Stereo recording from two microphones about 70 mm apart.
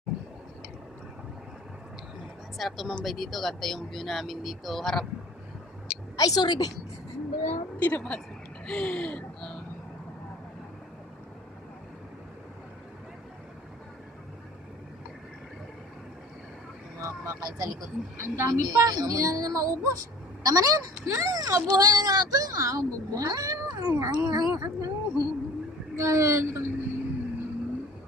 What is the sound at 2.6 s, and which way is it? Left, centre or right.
Speech, centre.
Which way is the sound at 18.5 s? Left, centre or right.
Right.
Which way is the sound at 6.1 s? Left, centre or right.
Left.